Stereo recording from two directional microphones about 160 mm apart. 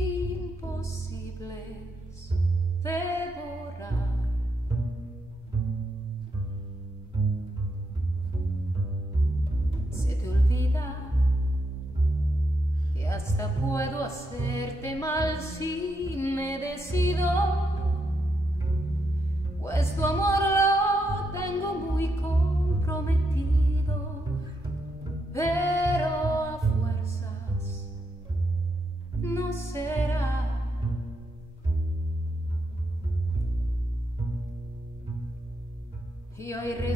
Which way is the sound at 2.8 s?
20° left (ahead or behind).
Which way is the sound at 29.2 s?
15° left (ahead or behind).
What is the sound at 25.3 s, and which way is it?
Music, 20° left (ahead or behind).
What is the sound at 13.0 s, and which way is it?
Music, 20° left (ahead or behind).